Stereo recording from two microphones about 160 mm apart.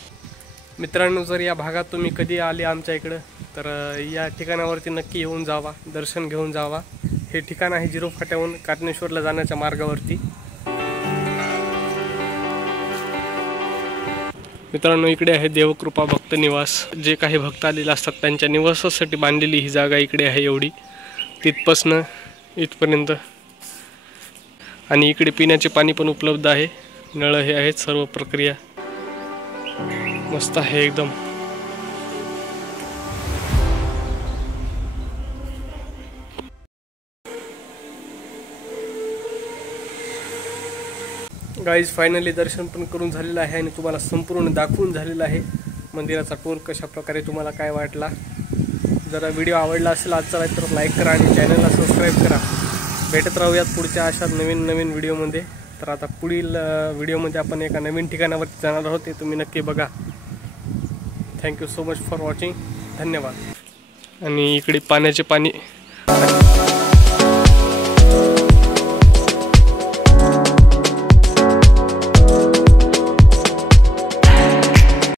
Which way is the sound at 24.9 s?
15° left (ahead or behind).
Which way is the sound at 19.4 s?
10° left (ahead or behind).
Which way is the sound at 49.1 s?
10° left (ahead or behind).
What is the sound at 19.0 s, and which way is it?
Speech, 5° right (ahead or behind).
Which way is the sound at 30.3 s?
30° left (ahead or behind).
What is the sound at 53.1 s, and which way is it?
Speech, 15° left (ahead or behind).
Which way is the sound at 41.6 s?
10° left (ahead or behind).